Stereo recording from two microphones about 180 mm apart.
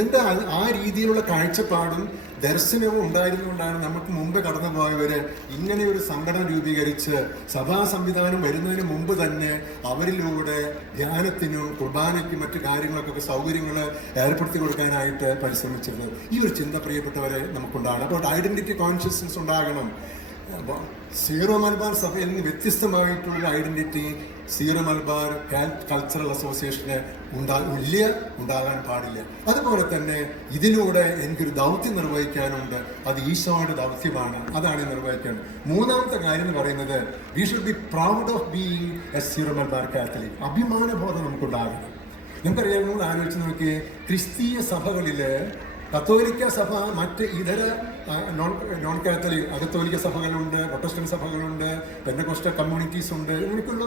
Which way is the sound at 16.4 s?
45° left (ahead or behind).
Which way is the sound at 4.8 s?
45° left (ahead or behind).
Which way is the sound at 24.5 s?
45° left (ahead or behind).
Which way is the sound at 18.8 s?
45° left (ahead or behind).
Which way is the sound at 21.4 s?
45° left (ahead or behind).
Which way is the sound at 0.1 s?
45° left (ahead or behind).